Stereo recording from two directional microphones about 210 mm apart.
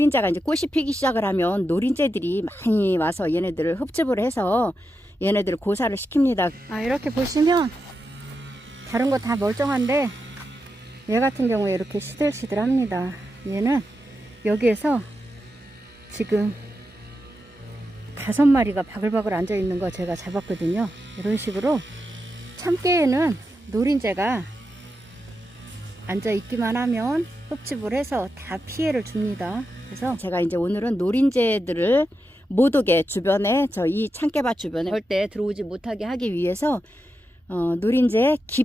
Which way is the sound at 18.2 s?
10° right (ahead or behind).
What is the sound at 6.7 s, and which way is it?
Speech, centre (ahead or behind).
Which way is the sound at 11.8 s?
10° right (ahead or behind).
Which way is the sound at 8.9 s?
15° right (ahead or behind).